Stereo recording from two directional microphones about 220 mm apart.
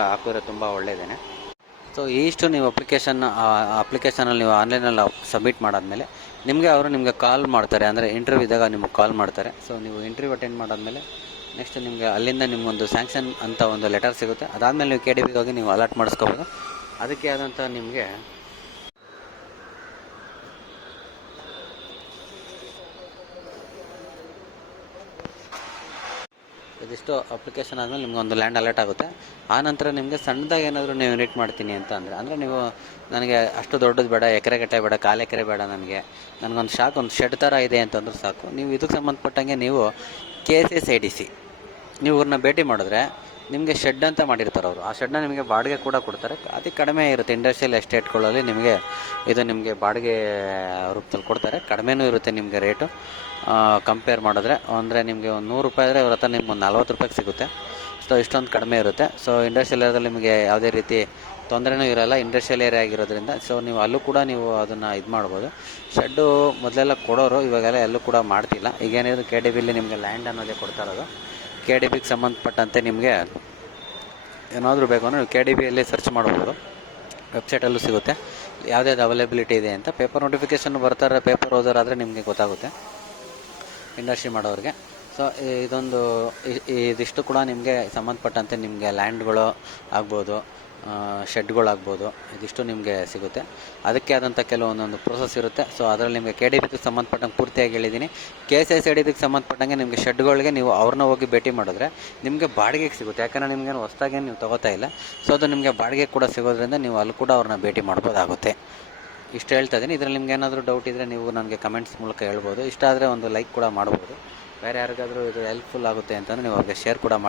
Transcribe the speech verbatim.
ಹಾಕಿದ್ರೆ ತುಂಬ ಒಳ್ಳೆಯದೇ. ಸೊ ಇಷ್ಟು ನೀವು ಅಪ್ಲಿಕೇಶನ್ ಅಪ್ಲಿಕೇಶನಲ್ಲಿ ನೀವು ಆನ್ಲೈನಲ್ಲಿ ಸಬ್ಮಿಟ್ ಮಾಡಾದಮೇಲೆ ನಿಮಗೆ ಅವರು ನಿಮಗೆ ಕಾಲ್ ಮಾಡ್ತಾರೆ, ಅಂದರೆ ಇಂಟರ್ವ್ಯೂ ಇದ್ದಾಗ ನಿಮಗೆ ಕಾಲ್ ಮಾಡ್ತಾರೆ. ಸೊ ನೀವು ಇಂಟರ್ವ್ಯೂ ಅಟೆಂಡ್ ಮಾಡಾದಮೇಲೆ ನೆಕ್ಸ್ಟ್ ನಿಮಗೆ ಅಲ್ಲಿಂದ ನಿಮಗೊಂದು ಸ್ಯಾಂಕ್ಷನ್ ಅಂತ ಒಂದು ಲೆಟರ್ ಸಿಗುತ್ತೆ. ಅದಾದಮೇಲೆ ನೀವು ಕೆ ಡಿ ಬಿಗೆ ಹೋಗಿ ನೀವು ಅಲಾಟ್ ಮಾಡಿಸ್ಕೋಬೋದು. ಅದಕ್ಕೆ ಆದಂಥ ನಿಮಗೆ ಇದಿಷ್ಟು ಅಪ್ಲಿಕೇಶನ್ ಆದಮೇಲೆ ನಿಮ್ಗೆ ಒಂದು ಲ್ಯಾಂಡ್ ಅಲರ್ಟ್ ಆಗುತ್ತೆ. ಆನಂತರ ನಿಮಗೆ ಸಣ್ಣದಾಗಿ ಏನಾದರೂ ನೀವು ಯೂನಿಟ್ ಮಾಡ್ತೀನಿ ಅಂತ ಅಂದರೆ ಅಂದರೆ ನೀವು ನನಗೆ ಅಷ್ಟು ದೊಡ್ಡದು ಬೇಡ, ಎಕರೆ ಗಟ್ಟೆ ಬೇಡ, ಕಾಲು ಎಕರೆ ಬೇಡ, ನನಗೆ ನನಗೊಂದು ಶಾಕ್ ಒಂದು ಶೆಡ್ ಥರ ಇದೆ ಅಂತಂದ್ರೆ ಸಾಕು. ನೀವು ಇದಕ್ಕೆ ಸಂಬಂಧಪಟ್ಟಂಗೆ ನೀವು K S S I D C ನೀವು ಇವ್ರನ್ನ ಭೇಟಿ ಮಾಡಿದ್ರೆ ನಿಮಗೆ ಶೆಡ್ ಅಂತ ಮಾಡಿರ್ತಾರೆ ಅವರು. ಆ ಶೆಡ್ನ ನಿಮಗೆ ಬಾಡಿಗೆ ಕೂಡ ಕೊಡ್ತಾರೆ. ಅತಿ ಕಡಿಮೆ ಇರುತ್ತೆ. ಇಂಡಸ್ಟ್ರಿಯಲ್ ಎಸ್ಟೇಟ್ಗಳಲ್ಲಿ ನಿಮಗೆ ಇದು ನಿಮಗೆ ಬಾಡಿಗೆ ರೂಪದಲ್ಲಿ ಕೊಡ್ತಾರೆ. ಕಡಿಮೆನೂ ಇರುತ್ತೆ ನಿಮಗೆ ರೇಟು ಕಂಪೇರ್ ಮಾಡಿದ್ರೆ. ಅಂದರೆ ನಿಮಗೆ ಒಂದು ನೂರು ರೂಪಾಯಿ ಆದರೆ ಇವ್ರ ಹತ್ರ ನಿಮ್ಗೆ ಒಂದು ನಲ್ವತ್ತು ರೂಪಾಯಿಗೆ ಸಿಗುತ್ತೆ. ಸೊ ಇಷ್ಟೊಂದು ಕಡಿಮೆ ಇರುತ್ತೆ. ಸೊ ಇಂಡಸ್ಟ್ರಿಯಲ್ ಏರಿಯಾದಲ್ಲಿ ನಿಮಗೆ ಯಾವುದೇ ರೀತಿ ತೊಂದರೆನೂ ಇರೋಲ್ಲ, ಇಂಡಸ್ಟ್ರಿಯಲ್ ಏರಿಯಾ ಆಗಿರೋದ್ರಿಂದ. ಸೊ ನೀವು ಅಲ್ಲೂ ಕೂಡ ನೀವು ಅದನ್ನು ಇದು ಮಾಡ್ಬೋದು. ಶೆಡ್ಡು ಮೊದಲೆಲ್ಲ ಕೊಡೋರು, ಇವಾಗೆಲ್ಲ ಎಲ್ಲೂ ಕೂಡ ಮಾಡ್ತಿಲ್ಲ. ಈಗೇನಿದ್ರು ಕೆ ಡಿ ಬಿಲಿ ನಿಮಗೆ ಲ್ಯಾಂಡ್ ಅನ್ನೋದೇ ಕೊಡ್ತಾ ಇರೋದು. ಕೆ ಡಿ ಬಿಗೆ ಸಂಬಂಧಪಟ್ಟಂತೆ ನಿಮಗೆ ಏನಾದರೂ ಬೇಕು ಅಂದರೆ ನೀವು ಕೆ ಡಿ ಬಿಯಲ್ಲಿ ಸರ್ಚ್ ಮಾಡ್ಬೋದು. ವೆಬ್ಸೈಟಲ್ಲೂ ಸಿಗುತ್ತೆ ಯಾವುದ್ಯಾವ್ದು ಅವೈಲೇಬಿಲಿಟಿ ಇದೆ ಅಂತ. ಪೇಪರ್ ನೋಟಿಫಿಕೇಷನ್ ಬರ್ತಾರೆ, ಪೇಪರ್ ಓದೋರಾದರೆ ನಿಮಗೆ ಗೊತ್ತಾಗುತ್ತೆ ಇಂಡಸ್ಟ್ರಿ ಮಾಡೋರಿಗೆ. ಸೊ ಇದೊಂದು ಇದಿಷ್ಟು ಕೂಡ ನಿಮಗೆ ಸಂಬಂಧಪಟ್ಟಂತೆ ನಿಮಗೆ ಲ್ಯಾಂಡ್ಗಳು ಆಗ್ಬೋದು, ಶೆಡ್ಗಳಾಗ್ಬೋದು, ಇದಿಷ್ಟು ನಿಮಗೆ ಸಿಗುತ್ತೆ. ಅದಕ್ಕೆ ಆದಂಥ ಕೆಲವೊಂದೊಂದು ಪ್ರೋಸೆಸ್ ಇರುತ್ತೆ. ಸೊ ಅದರಲ್ಲಿ ನಿಮಗೆ ಕೆ ಡಿ ಬಿಗೆ ಸಂಬಂಧಪಟ್ಟಂಗೆ ಪೂರ್ತಿಯಾಗಿ ಹೇಳಿದ್ದೀನಿ. ಕೆ ಎಸ್ ಎಸ್ ಐ ಡಿಗೆ ಸಂಬಂಧಪಟ್ಟಂಗೆ ನಿಮಗೆ ಶೆಡ್ಗಳಿಗೆ ನೀವು ಅವ್ರನ್ನ ಹೋಗಿ ಭೇಟಿ ಮಾಡಿದ್ರೆ ನಿಮಗೆ ಬಾಡಿಗೆಗೆ ಸಿಗುತ್ತೆ. ಯಾಕಂದರೆ ನಿಮಗೇನು ಹೊಸದಾಗೇನು ನೀವು ತೊಗೋತಾ ಇಲ್ಲ. ಸೊ ಅದು ನಿಮಗೆ ಬಾಡಿಗೆ ಕೂಡ ಸಿಗೋದ್ರಿಂದ ನೀವು ಅಲ್ಲಿ ಕೂಡ ಅವ್ರನ್ನ ಭೇಟಿ ಮಾಡ್ಬೋದಾಗುತ್ತೆ. ಇಷ್ಟು ಹೇಳ್ತಾ ಇದ್ದೀನಿ. ಇದರಲ್ಲಿ ನಿಮ್ಗೆ ಏನಾದರೂ ಡೌಟ್ ಇದ್ದರೆ ನೀವು ನನಗೆ ಕಮೆಂಟ್ಸ್ ಮೂಲಕ ಹೇಳ್ಬೋದು. ಇಷ್ಟ ಆದರೆ ಒಂದು ಲೈಕ್ ಕೂಡ ಮಾಡ್ಬೋದು. ಬೇರೆ ಯಾರಿಗಾದರೂ ಇದು ಹೆಲ್ಪ್ಫುಲ್ ಆಗುತ್ತೆ ಅಂತಂದರೆ ನೀವು ಅವ್ರಿಗೆ ಶೇರ್ ಕೂಡ ಮಾಡಿ.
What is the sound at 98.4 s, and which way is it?
Speech, 45° left (ahead or behind).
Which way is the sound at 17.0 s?
15° left (ahead or behind).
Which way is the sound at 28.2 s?
50° left (ahead or behind).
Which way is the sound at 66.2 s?
40° left (ahead or behind).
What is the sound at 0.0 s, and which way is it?
Speech, 20° left (ahead or behind).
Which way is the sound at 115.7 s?
30° left (ahead or behind).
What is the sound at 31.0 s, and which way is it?
Speech, 45° left (ahead or behind).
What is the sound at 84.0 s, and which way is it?
Speech, 40° left (ahead or behind).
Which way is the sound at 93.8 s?
45° left (ahead or behind).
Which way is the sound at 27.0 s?
25° left (ahead or behind).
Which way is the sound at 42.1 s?
40° left (ahead or behind).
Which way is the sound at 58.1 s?
45° left (ahead or behind).